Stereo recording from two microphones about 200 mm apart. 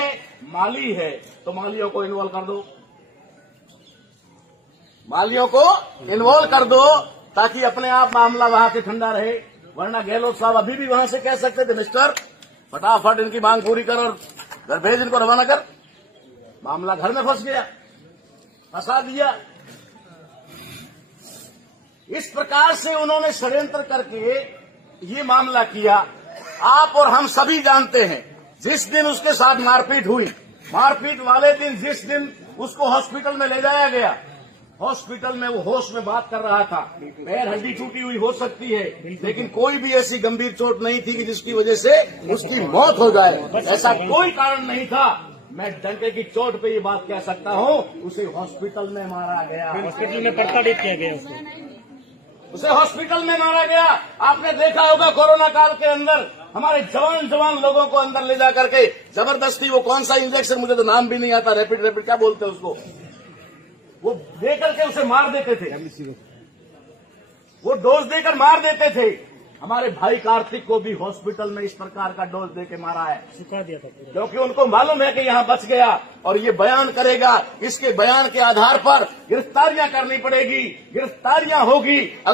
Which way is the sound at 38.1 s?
15° left (ahead or behind).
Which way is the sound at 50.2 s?
40° left (ahead or behind).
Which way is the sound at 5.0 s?
20° left (ahead or behind).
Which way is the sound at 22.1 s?
20° left (ahead or behind).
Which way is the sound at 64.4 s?
20° left (ahead or behind).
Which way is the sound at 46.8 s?
20° left (ahead or behind).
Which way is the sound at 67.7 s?
15° left (ahead or behind).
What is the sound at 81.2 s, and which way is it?
A man's voice, 15° left (ahead or behind).